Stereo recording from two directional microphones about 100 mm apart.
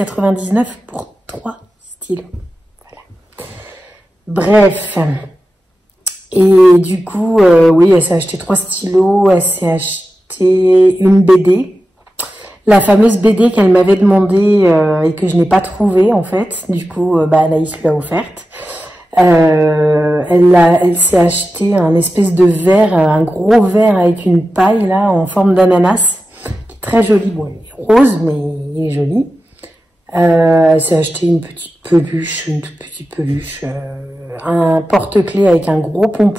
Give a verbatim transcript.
quatre-vingt-dix-neuf pour trois stylos. Voilà. Bref. Et du coup, euh, oui, elle s'est acheté trois stylos, elle s'est acheté une B D. La fameuse B D qu'elle m'avait demandé euh, et que je n'ai pas trouvée en fait. Du coup, euh, bah, Anaïs lui a offerte. Euh, elle, elle s'est acheté un espèce de verre, un gros verre avec une paille là en forme d'ananas, qui est très joli. Bon, il est rose, mais il est joli. Euh, elle s'est acheté une petite peluche, une toute petite peluche, euh, un porte-clés avec un gros pompon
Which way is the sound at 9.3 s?
15° right (ahead or behind).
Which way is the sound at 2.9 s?
20° right (ahead or behind).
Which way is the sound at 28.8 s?
20° right (ahead or behind).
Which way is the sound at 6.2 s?
15° right (ahead or behind).